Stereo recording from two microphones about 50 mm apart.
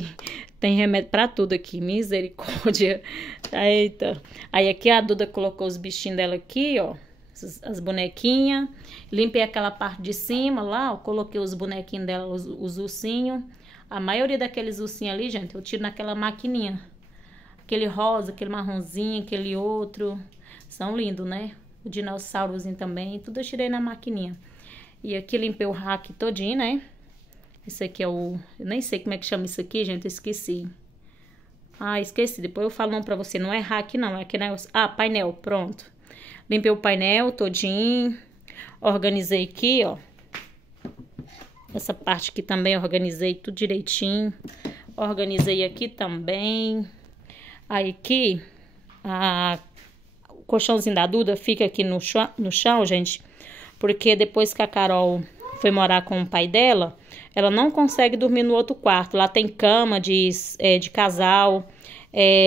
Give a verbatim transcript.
Tem remédio pra tudo aqui, misericórdia. Eita. Aí aqui a Duda colocou os bichinhos dela aqui, ó. As bonequinhas. Limpei aquela parte de cima lá, ó. Coloquei os bonequinhos dela, os, os ursinhos. A maioria daqueles ursinhos ali, gente, eu tiro naquela maquininha. Aquele rosa, aquele marronzinho, aquele outro. São lindos, né? O dinossaurozinho também. Tudo eu tirei na maquininha. E aqui limpei o rack todinho, né? Esse aqui é o... Eu nem sei como é que chama isso aqui, gente. Eu esqueci. Ah, esqueci. Depois eu falo não pra você. Não é rack, não. É aquele negócio... Ah, painel. Pronto. Limpei o painel todinho. Organizei aqui, ó. Essa parte aqui também organizei tudo direitinho. Organizei aqui também. Aí aqui... A... O colchãozinho da Duda fica aqui no chão, no chão, gente. Porque depois que a Carol foi morar com o pai dela... Ela não consegue dormir no outro quarto. Lá tem cama de, é, de casal. É,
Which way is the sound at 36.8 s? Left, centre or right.
Left.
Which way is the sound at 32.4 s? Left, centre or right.
Centre.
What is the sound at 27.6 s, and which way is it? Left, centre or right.
A woman's voice, centre.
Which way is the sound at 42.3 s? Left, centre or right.
Left.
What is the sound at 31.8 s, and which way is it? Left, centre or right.
A woman's voice, left.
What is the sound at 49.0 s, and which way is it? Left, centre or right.
Speech, centre.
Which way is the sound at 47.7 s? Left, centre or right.
Left.